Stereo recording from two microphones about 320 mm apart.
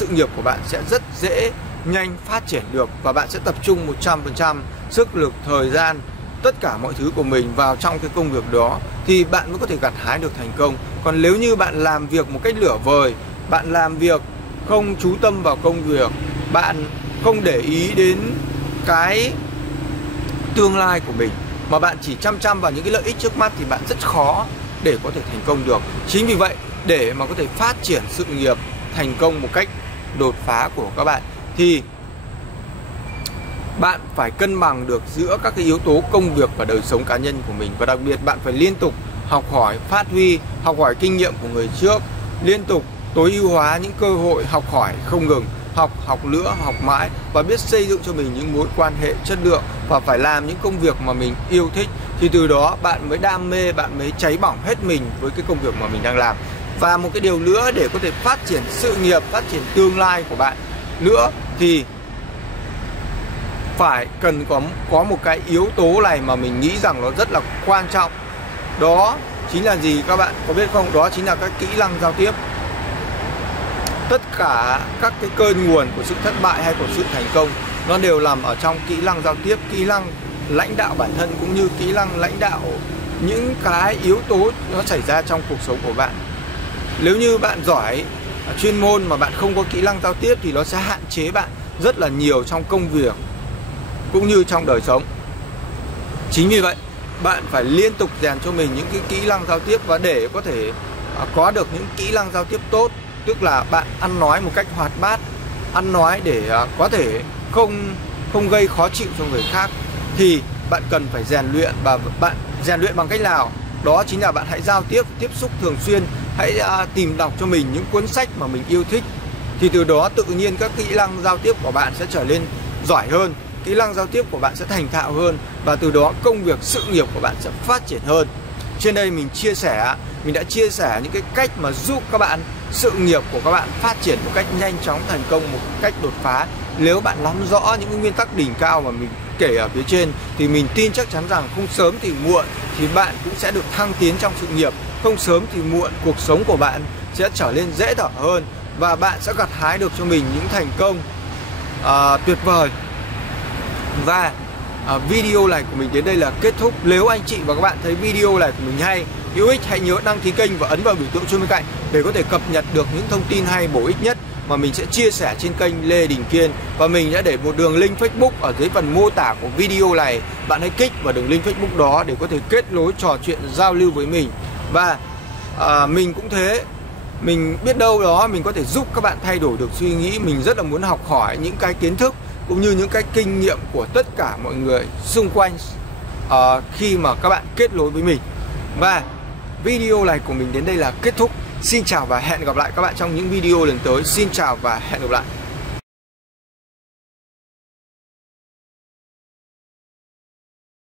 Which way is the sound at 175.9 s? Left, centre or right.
Centre.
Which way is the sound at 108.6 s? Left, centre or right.
Centre.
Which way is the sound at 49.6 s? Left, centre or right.
Centre.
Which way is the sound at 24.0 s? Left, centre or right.
Centre.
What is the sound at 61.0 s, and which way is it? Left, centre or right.
Speech, centre.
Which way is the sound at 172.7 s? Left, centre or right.
Centre.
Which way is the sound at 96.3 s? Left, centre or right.
Centre.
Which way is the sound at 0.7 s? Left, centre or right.
Centre.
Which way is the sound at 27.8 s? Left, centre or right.
Centre.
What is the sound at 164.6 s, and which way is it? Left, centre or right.
Speech, centre.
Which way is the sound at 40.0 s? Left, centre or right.
Centre.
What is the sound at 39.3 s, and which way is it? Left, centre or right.
Speech, centre.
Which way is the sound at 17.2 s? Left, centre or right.
Centre.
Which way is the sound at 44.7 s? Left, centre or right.
Centre.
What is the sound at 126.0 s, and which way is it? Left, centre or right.
Speech, left.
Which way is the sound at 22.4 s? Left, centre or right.
Centre.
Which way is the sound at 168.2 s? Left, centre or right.
Centre.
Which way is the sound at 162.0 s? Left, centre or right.
Centre.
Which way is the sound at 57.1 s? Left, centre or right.
Centre.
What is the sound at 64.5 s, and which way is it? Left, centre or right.
Speech, centre.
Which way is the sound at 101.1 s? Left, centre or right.
Centre.